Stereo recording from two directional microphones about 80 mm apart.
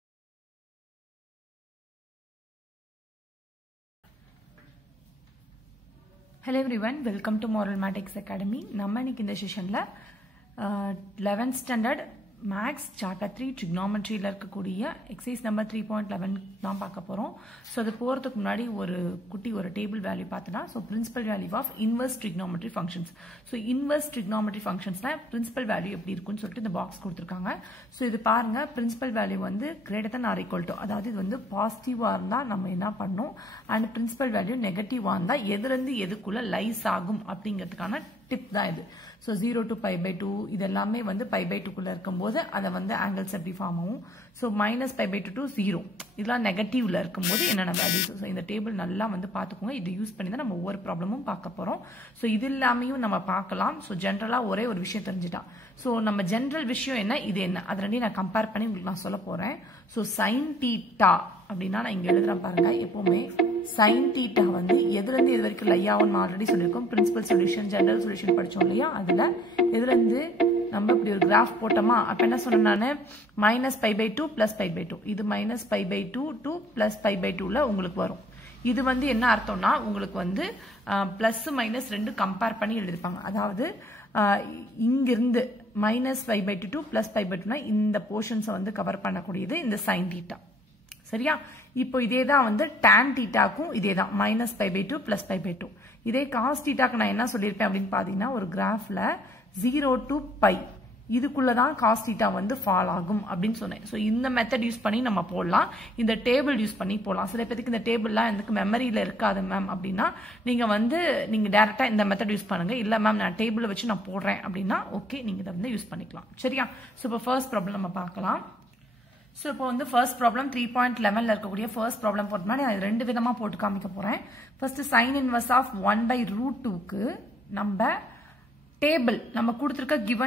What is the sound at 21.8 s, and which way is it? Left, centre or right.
Speech, left.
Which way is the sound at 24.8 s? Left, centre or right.
Centre.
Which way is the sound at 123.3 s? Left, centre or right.
Left.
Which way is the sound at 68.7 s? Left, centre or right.
Left.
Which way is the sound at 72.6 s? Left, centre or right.
Centre.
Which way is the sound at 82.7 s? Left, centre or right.
Left.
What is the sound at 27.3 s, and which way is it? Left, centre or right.
A woman's voice, left.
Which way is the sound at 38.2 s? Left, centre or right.
Left.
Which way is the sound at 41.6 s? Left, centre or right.
Left.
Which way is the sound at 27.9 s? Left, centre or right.
Left.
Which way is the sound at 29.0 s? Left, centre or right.
Left.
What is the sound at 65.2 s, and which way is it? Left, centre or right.
A woman's voice, left.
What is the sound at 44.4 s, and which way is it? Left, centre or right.
A woman's voice, left.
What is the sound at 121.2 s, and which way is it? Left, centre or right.
A woman's voice, centre.